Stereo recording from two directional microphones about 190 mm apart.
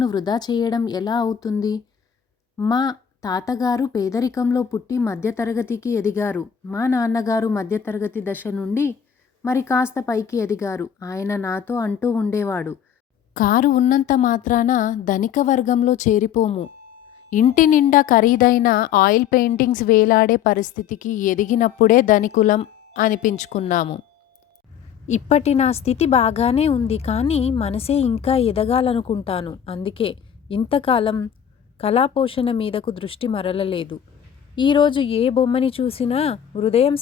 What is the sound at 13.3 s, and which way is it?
A woman's voice, 45° left (ahead or behind).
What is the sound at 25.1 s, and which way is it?
A woman's voice, 35° left (ahead or behind).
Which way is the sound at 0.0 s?
20° left (ahead or behind).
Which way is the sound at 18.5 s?
50° left (ahead or behind).